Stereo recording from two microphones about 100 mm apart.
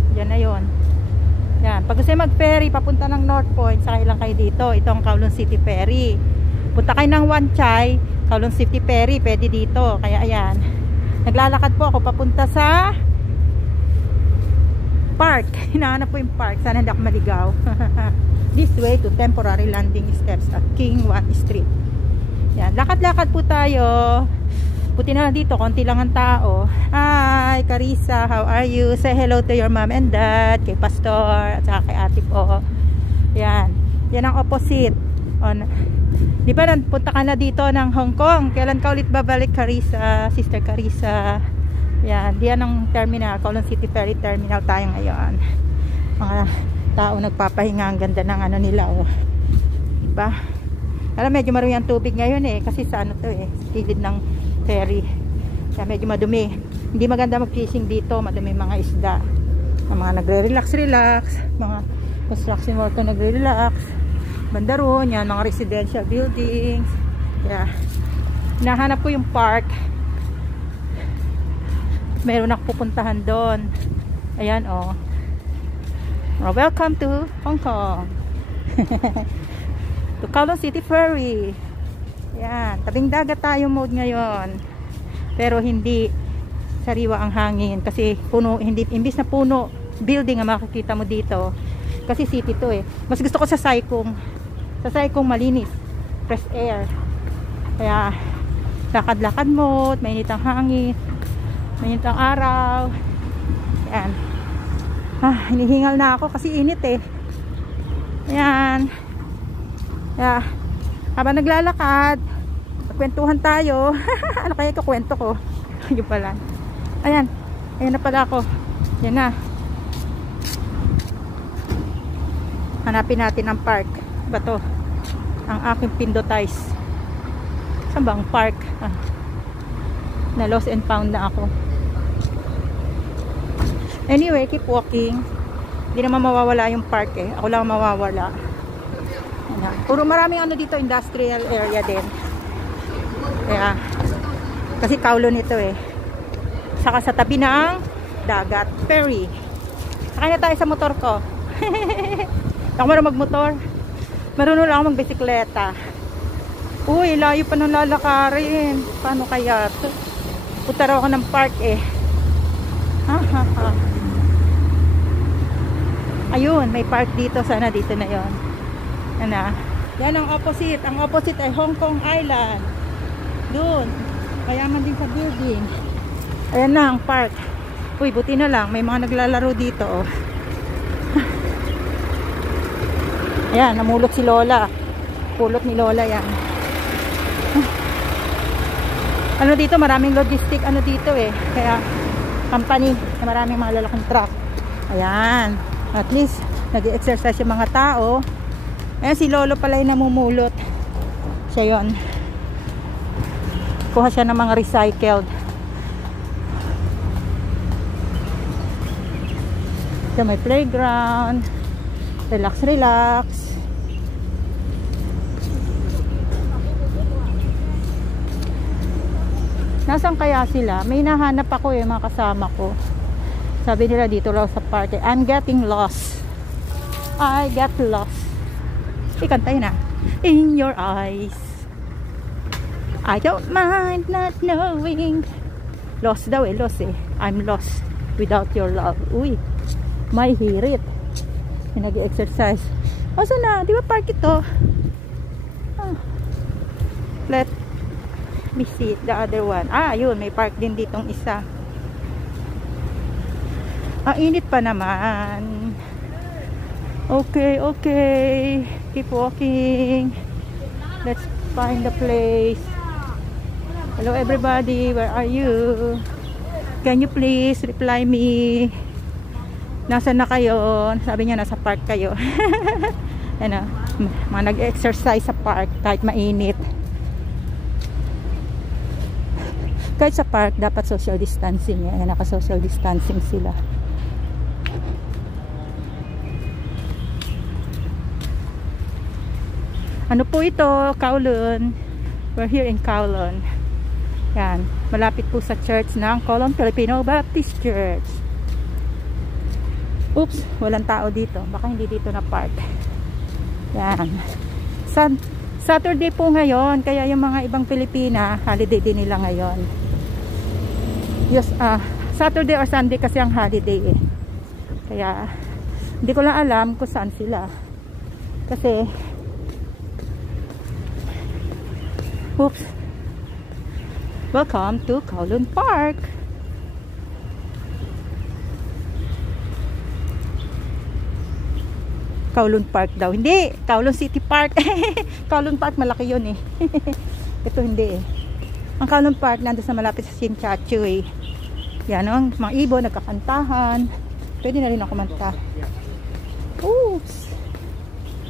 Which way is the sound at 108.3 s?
Centre (ahead or behind).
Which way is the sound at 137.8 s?
10° left (ahead or behind).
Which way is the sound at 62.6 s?
35° right (ahead or behind).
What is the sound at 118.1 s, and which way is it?
Speech, centre (ahead or behind).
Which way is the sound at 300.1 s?
40° right (ahead or behind).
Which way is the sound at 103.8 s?
10° right (ahead or behind).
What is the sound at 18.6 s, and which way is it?
A woman's voice, 40° left (ahead or behind).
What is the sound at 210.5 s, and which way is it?
Speech, 15° right (ahead or behind).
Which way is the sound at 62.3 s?
50° right (ahead or behind).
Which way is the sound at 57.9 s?
10° right (ahead or behind).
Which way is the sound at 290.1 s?
15° right (ahead or behind).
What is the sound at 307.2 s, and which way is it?
Speech, 30° right (ahead or behind).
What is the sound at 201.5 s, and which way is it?
Speech, 60° right (ahead or behind).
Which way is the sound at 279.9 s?
35° right (ahead or behind).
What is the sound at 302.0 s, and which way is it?
Speech, 10° right (ahead or behind).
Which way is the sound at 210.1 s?
30° right (ahead or behind).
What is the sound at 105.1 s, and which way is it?
A woman's voice, 25° right (ahead or behind).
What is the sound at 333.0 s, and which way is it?
A woman's voice, 10° right (ahead or behind).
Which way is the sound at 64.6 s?
25° left (ahead or behind).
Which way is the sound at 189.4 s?
Centre (ahead or behind).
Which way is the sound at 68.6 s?
10° left (ahead or behind).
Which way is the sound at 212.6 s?
35° right (ahead or behind).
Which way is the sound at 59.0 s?
20° right (ahead or behind).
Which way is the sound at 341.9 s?
20° right (ahead or behind).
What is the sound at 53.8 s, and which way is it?
Speech, 10° left (ahead or behind).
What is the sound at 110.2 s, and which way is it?
Speech, 20° left (ahead or behind).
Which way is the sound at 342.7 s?
25° right (ahead or behind).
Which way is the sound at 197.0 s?
15° right (ahead or behind).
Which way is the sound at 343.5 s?
55° right (ahead or behind).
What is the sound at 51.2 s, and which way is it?
Speech, centre (ahead or behind).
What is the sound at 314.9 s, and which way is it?
Speech, 20° right (ahead or behind).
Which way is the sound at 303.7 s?
30° right (ahead or behind).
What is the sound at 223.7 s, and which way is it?
Speech, 10° right (ahead or behind).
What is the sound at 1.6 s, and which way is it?
A woman's voice, 15° left (ahead or behind).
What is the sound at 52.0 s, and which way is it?
Speech, 10° left (ahead or behind).